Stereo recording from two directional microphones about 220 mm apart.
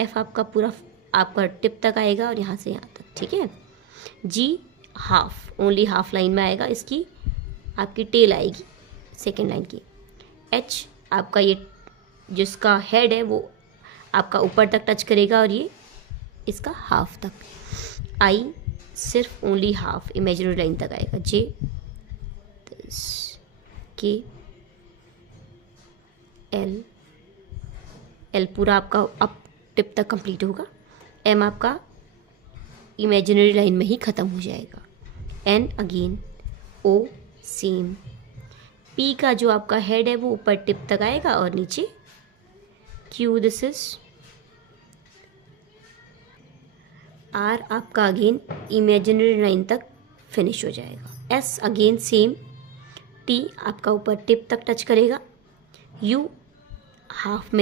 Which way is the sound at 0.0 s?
55° right (ahead or behind).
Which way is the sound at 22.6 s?
55° right (ahead or behind).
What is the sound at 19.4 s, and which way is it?
Speech, 55° right (ahead or behind).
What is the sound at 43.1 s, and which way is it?
A woman's voice, 55° right (ahead or behind).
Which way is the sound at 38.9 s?
55° right (ahead or behind).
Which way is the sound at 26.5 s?
60° right (ahead or behind).